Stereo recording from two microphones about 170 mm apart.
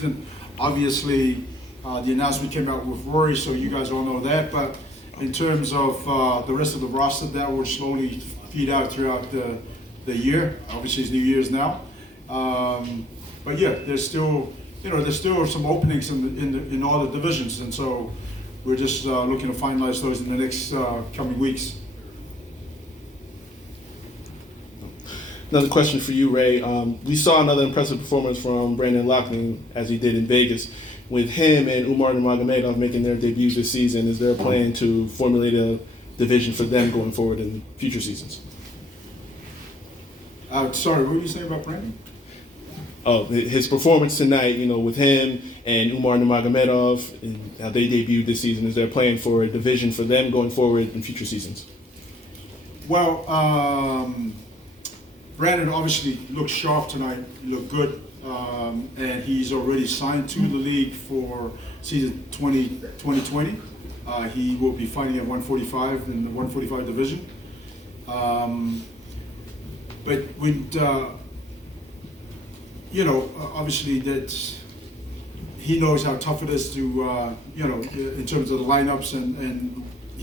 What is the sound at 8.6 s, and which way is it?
Speech, 45° left (ahead or behind).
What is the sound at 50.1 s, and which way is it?
Speech, 45° left (ahead or behind).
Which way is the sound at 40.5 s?
45° left (ahead or behind).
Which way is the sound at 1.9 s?
40° left (ahead or behind).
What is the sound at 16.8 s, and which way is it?
Speech, 45° left (ahead or behind).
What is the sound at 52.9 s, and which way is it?
Speech, 45° left (ahead or behind).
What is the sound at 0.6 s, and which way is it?
A man's voice, 25° left (ahead or behind).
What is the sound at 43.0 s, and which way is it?
A man's voice, 35° left (ahead or behind).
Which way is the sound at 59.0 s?
45° left (ahead or behind).